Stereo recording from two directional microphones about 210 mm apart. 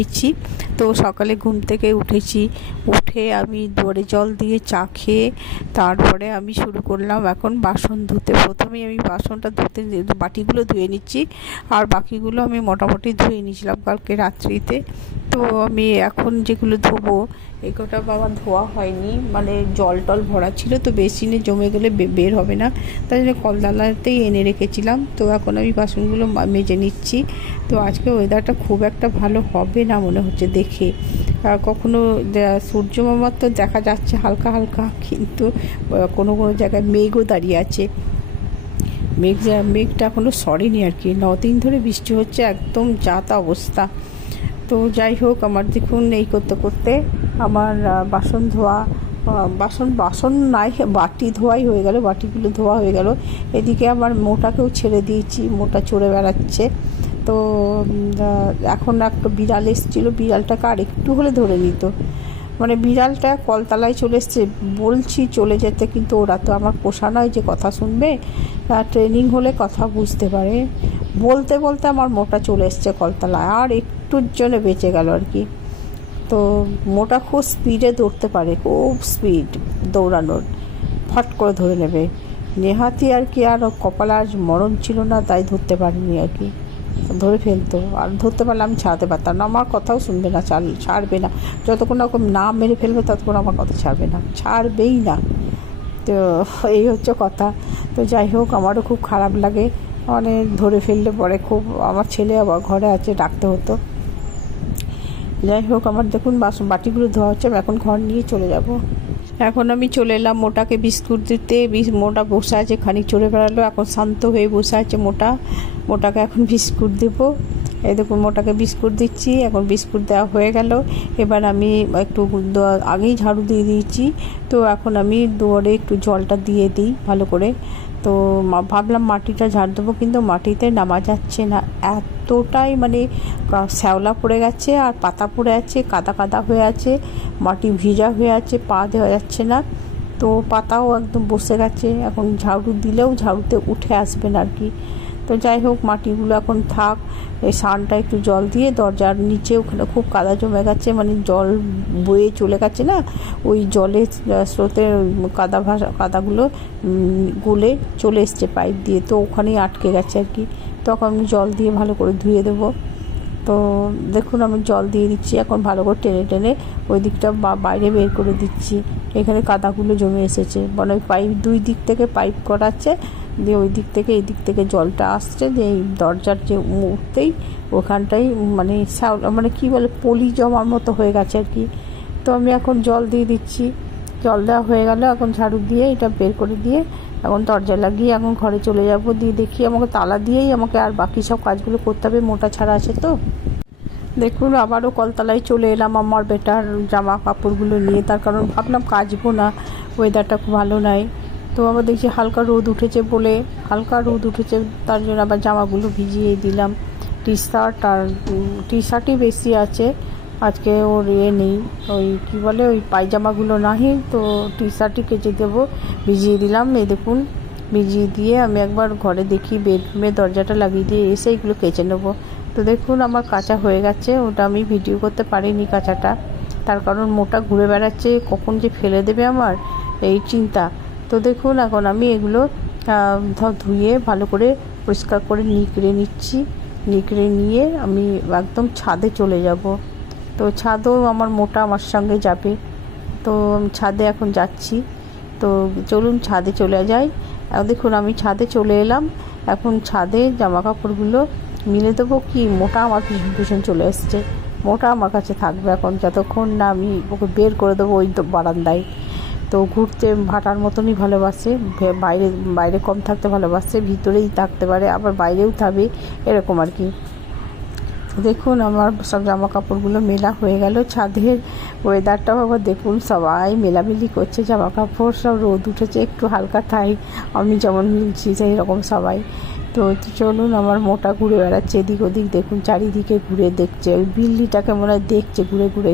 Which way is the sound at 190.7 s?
15° left (ahead or behind).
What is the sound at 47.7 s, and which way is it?
Speech, 10° left (ahead or behind).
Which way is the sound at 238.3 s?
15° left (ahead or behind).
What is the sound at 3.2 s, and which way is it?
Speech, 50° left (ahead or behind).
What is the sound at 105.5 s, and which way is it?
A woman's voice, 25° left (ahead or behind).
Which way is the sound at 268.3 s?
15° left (ahead or behind).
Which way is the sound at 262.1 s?
15° left (ahead or behind).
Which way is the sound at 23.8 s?
45° left (ahead or behind).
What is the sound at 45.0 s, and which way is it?
A woman's voice, 45° left (ahead or behind).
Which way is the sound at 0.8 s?
50° left (ahead or behind).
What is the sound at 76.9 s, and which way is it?
A woman's voice, 25° left (ahead or behind).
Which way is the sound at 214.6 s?
20° left (ahead or behind).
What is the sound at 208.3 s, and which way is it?
A woman's voice, centre (ahead or behind).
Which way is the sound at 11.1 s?
55° left (ahead or behind).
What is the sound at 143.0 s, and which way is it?
A woman's voice, 25° left (ahead or behind).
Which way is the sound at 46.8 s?
15° left (ahead or behind).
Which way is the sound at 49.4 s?
30° left (ahead or behind).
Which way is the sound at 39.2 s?
50° left (ahead or behind).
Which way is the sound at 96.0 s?
25° left (ahead or behind).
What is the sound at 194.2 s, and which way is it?
Speech, 20° left (ahead or behind).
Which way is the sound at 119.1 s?
30° left (ahead or behind).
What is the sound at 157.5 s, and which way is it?
A woman's voice, 25° left (ahead or behind).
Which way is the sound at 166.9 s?
25° left (ahead or behind).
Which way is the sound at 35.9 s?
45° left (ahead or behind).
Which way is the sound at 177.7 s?
25° left (ahead or behind).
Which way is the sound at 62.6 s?
30° left (ahead or behind).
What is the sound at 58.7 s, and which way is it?
A woman's voice, 25° left (ahead or behind).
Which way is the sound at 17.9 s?
45° left (ahead or behind).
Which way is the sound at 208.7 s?
20° left (ahead or behind).